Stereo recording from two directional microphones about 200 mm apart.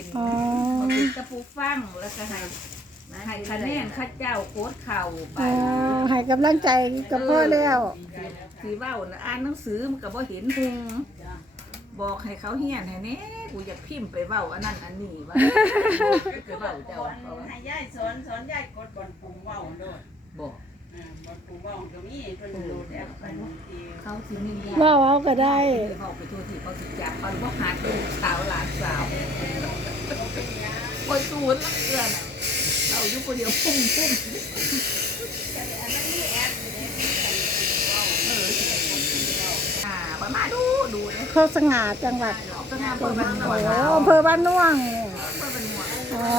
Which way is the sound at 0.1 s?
25° right (ahead or behind).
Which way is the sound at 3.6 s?
10° left (ahead or behind).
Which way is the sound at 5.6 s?
20° right (ahead or behind).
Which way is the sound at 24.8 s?
25° right (ahead or behind).